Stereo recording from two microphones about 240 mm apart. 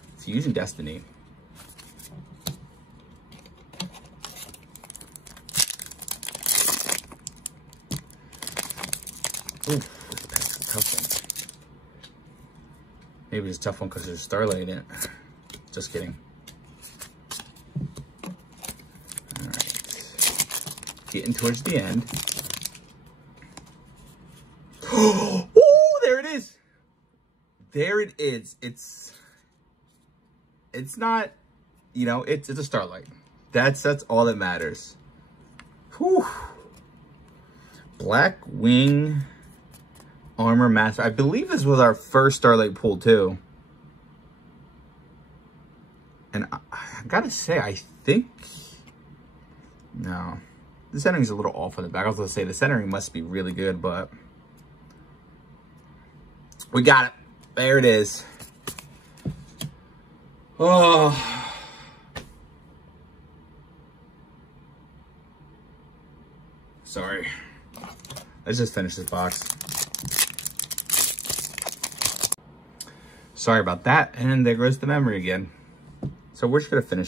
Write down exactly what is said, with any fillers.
So using Destiny, oof, this pack's a tough one. Maybe it's a tough one because there's Starlight in it. Just kidding. All right, getting towards the end. Oh, there it is. There it is. It's, it's not, you know, it's it's a Starlight. That's that's all that matters. Whew. Blackwing Armor Master. I believe this was our first Starlight pull too. And I, I gotta say, I think, no, the centering's a little off on the back. I was gonna say the centering must be really good, but we got it. There it is. Oh. Sorry. Let's just finish this box. Sorry about that. And there goes the memory again. So we're just going to finish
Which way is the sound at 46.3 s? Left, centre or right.
Centre.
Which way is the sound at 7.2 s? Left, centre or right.
Left.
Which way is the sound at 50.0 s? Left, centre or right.
Centre.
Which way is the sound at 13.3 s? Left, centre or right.
Centre.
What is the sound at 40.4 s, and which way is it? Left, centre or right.
Speech, centre.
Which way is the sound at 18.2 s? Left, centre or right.
Left.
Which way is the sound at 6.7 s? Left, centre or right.
Centre.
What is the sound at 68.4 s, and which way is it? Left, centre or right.
Crumpling, centre.